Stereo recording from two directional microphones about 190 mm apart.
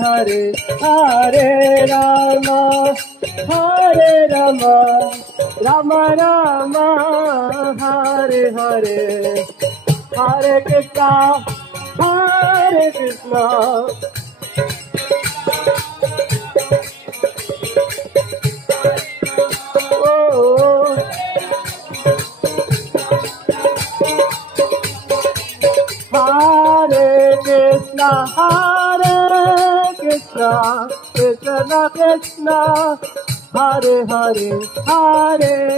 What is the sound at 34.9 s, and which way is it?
Music, 10° right (ahead or behind).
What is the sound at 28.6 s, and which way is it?
Music, centre (ahead or behind).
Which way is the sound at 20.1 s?
20° right (ahead or behind).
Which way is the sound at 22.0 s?
40° right (ahead or behind).